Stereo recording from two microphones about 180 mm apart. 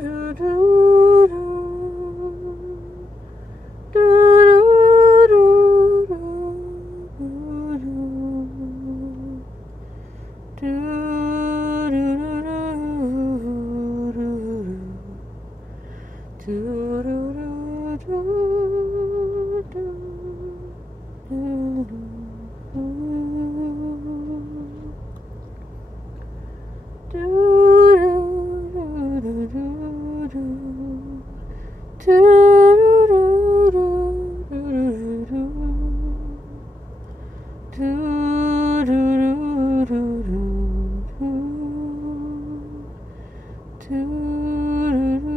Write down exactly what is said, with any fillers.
Do, do, do. Do, do, do, do, do, do, do, do, do, do, do, do.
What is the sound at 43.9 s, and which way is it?
Music, 45° right (ahead or behind).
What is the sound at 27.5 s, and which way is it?
Humming, 50° right (ahead or behind).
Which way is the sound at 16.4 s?
45° right (ahead or behind).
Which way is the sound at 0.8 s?
40° right (ahead or behind).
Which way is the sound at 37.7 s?
45° right (ahead or behind).